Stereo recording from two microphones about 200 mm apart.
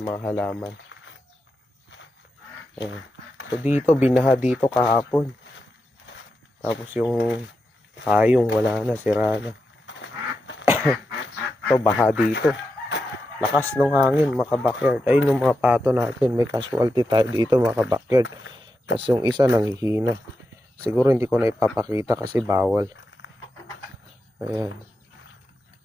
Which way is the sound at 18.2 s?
70° left (ahead or behind).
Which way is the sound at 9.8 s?
65° left (ahead or behind).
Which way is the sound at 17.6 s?
10° right (ahead or behind).